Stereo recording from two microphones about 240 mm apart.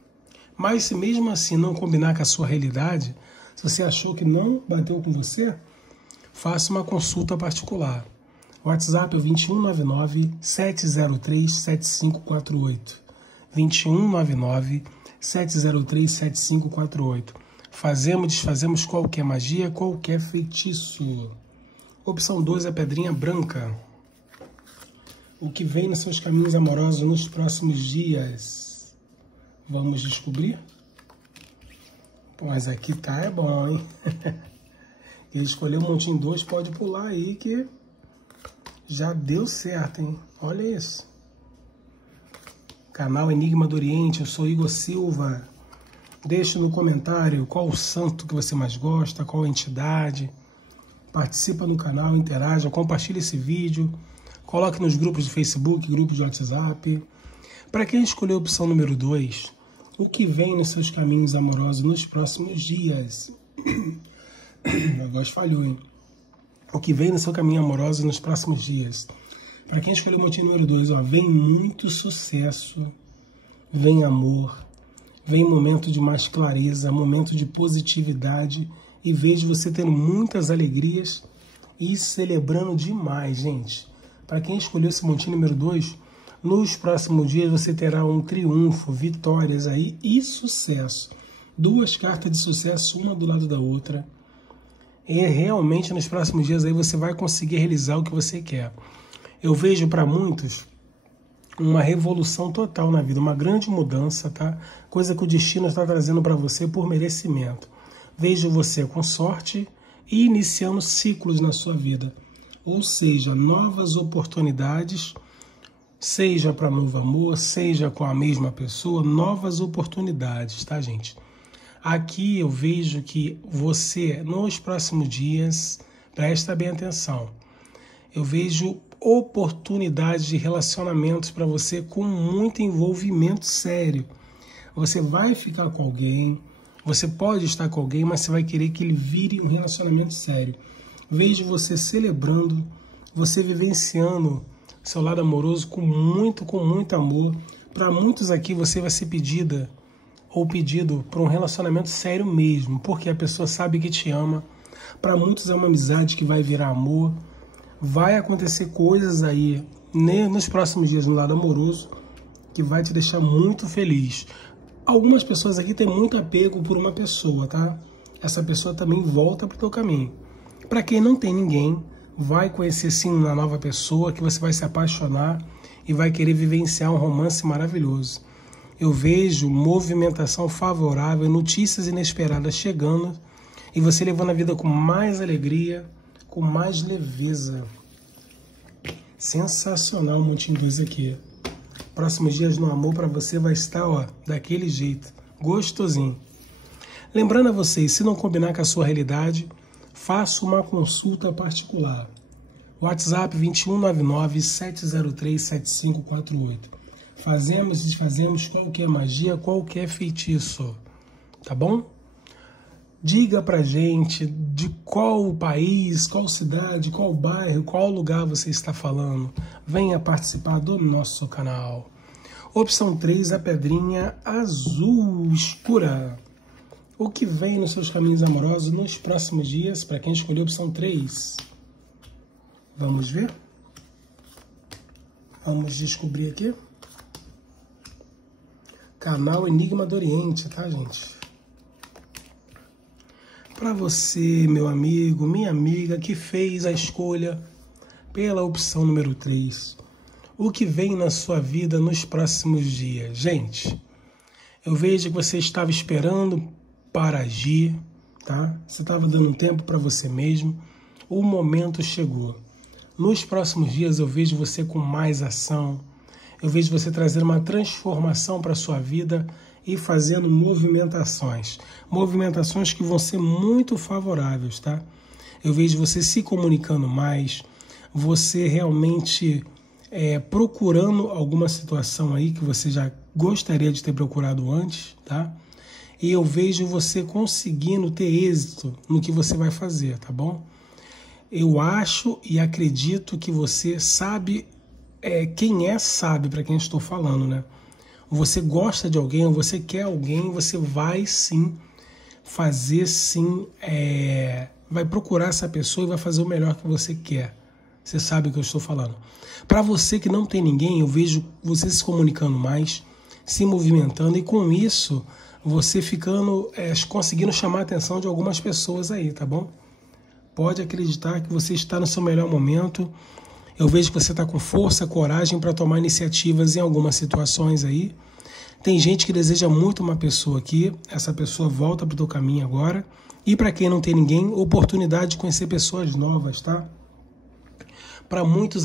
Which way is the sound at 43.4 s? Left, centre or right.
Right.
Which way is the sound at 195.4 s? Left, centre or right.
Centre.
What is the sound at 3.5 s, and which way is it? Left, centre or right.
Speech, centre.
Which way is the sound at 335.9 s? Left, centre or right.
Centre.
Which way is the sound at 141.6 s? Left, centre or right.
Centre.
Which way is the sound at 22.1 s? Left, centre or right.
Centre.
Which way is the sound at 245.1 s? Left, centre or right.
Centre.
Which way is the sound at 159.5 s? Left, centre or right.
Centre.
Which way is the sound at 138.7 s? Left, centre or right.
Centre.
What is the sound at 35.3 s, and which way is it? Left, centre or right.
Speech, centre.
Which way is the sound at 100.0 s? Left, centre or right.
Centre.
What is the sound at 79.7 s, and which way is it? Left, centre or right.
Speech, centre.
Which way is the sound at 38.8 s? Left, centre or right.
Centre.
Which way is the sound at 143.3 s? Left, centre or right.
Centre.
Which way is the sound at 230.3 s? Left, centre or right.
Right.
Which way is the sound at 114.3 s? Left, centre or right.
Centre.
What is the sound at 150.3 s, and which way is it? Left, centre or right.
Speech, centre.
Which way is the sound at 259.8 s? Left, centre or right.
Centre.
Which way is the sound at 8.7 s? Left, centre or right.
Centre.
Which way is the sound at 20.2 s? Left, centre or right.
Centre.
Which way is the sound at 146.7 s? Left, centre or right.
Centre.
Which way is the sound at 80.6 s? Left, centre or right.
Centre.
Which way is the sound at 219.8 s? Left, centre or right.
Centre.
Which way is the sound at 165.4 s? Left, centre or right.
Centre.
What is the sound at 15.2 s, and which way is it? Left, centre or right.
Speech, centre.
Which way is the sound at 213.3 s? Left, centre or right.
Centre.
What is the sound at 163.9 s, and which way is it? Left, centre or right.
Speech, centre.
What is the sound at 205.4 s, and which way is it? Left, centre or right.
Speech, centre.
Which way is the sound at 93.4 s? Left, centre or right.
Centre.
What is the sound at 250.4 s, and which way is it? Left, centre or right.
Speech, centre.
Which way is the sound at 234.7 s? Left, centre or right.
Centre.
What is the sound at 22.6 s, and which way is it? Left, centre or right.
Speech, centre.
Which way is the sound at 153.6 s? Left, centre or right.
Centre.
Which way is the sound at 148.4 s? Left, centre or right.
Centre.